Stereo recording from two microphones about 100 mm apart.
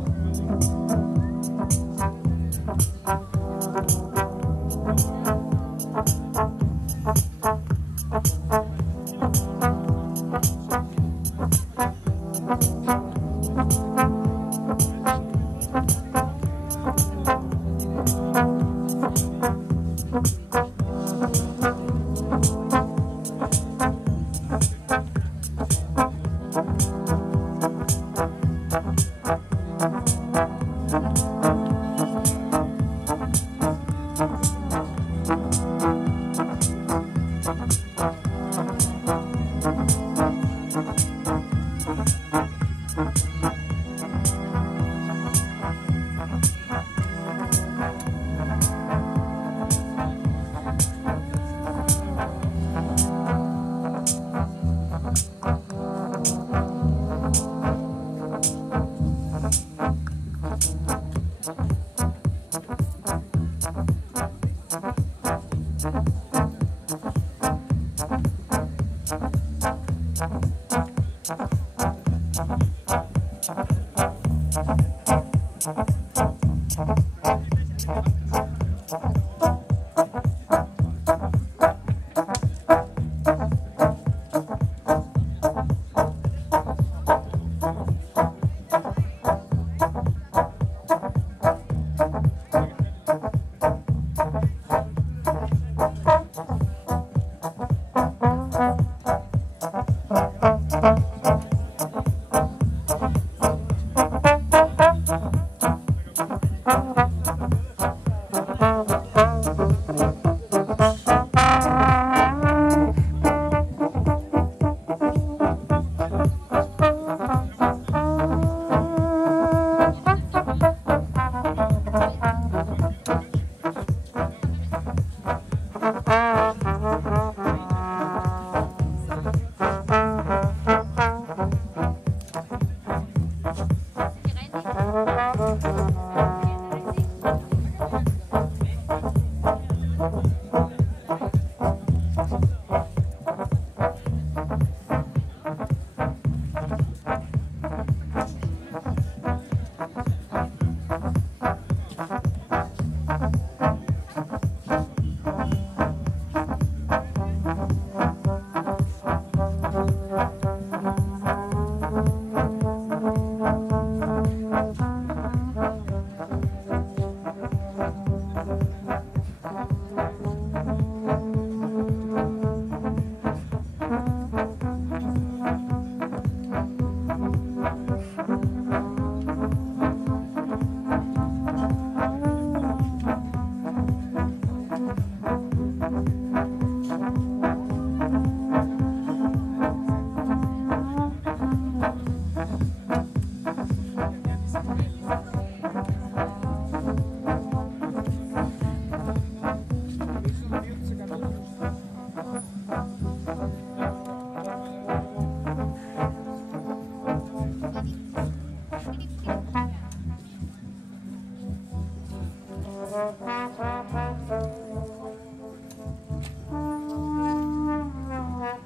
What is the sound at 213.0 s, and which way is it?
Trombone, 15° left (ahead or behind).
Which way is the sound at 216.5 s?
10° left (ahead or behind).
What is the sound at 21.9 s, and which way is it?
Music, 10° right (ahead or behind).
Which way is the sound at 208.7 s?
10° left (ahead or behind).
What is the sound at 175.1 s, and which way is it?
Music, 5° right (ahead or behind).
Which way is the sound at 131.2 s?
10° right (ahead or behind).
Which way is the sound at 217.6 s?
25° left (ahead or behind).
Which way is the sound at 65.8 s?
10° right (ahead or behind).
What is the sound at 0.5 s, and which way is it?
Music, 15° right (ahead or behind).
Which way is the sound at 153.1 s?
15° right (ahead or behind).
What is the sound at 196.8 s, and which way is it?
Music, 10° right (ahead or behind).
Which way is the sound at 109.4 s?
10° right (ahead or behind).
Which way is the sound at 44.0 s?
15° right (ahead or behind).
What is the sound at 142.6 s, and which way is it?
Music, 15° right (ahead or behind).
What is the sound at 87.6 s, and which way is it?
Music, 10° left (ahead or behind).